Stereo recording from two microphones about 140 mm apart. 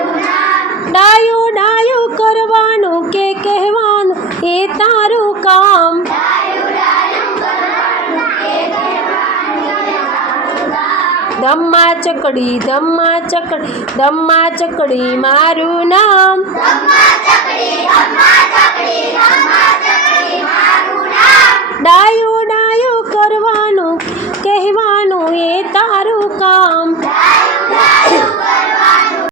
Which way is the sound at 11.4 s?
45° left (ahead or behind).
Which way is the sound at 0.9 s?
45° left (ahead or behind).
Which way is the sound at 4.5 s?
50° left (ahead or behind).